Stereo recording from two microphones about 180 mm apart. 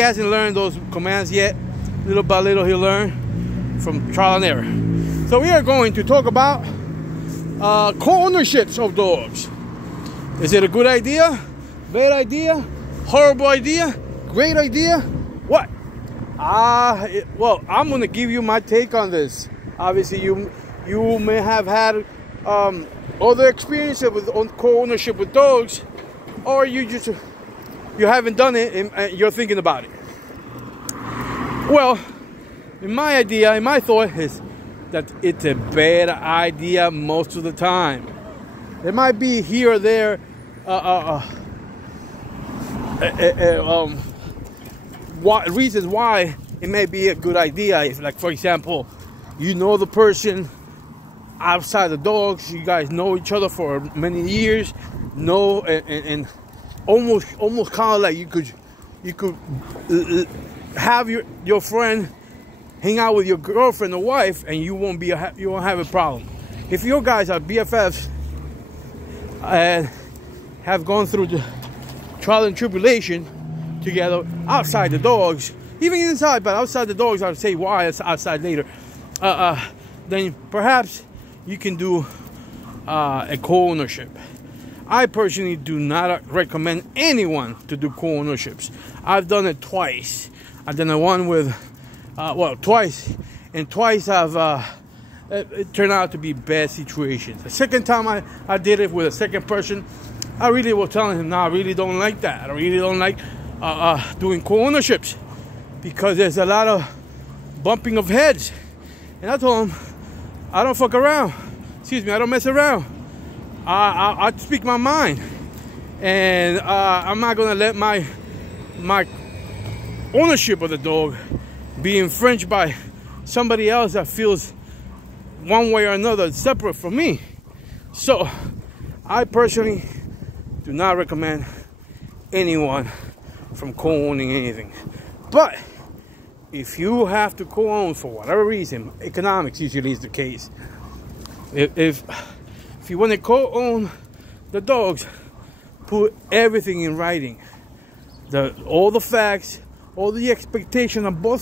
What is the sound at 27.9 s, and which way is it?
Speech, 5° right (ahead or behind).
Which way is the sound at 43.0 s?
5° right (ahead or behind).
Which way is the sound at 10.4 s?
10° left (ahead or behind).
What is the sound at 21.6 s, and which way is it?
Speech, centre (ahead or behind).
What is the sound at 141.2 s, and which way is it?
Speech, 10° right (ahead or behind).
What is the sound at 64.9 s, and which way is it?
Speech, 10° right (ahead or behind).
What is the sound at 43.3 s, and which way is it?
Speech, 20° right (ahead or behind).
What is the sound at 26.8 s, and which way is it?
Speech, 20° right (ahead or behind).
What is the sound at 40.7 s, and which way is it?
Speech, 5° right (ahead or behind).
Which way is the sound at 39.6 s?
5° left (ahead or behind).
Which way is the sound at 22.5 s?
15° right (ahead or behind).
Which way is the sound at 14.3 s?
25° right (ahead or behind).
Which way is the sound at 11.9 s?
35° right (ahead or behind).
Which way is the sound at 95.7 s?
10° right (ahead or behind).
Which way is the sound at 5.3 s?
10° left (ahead or behind).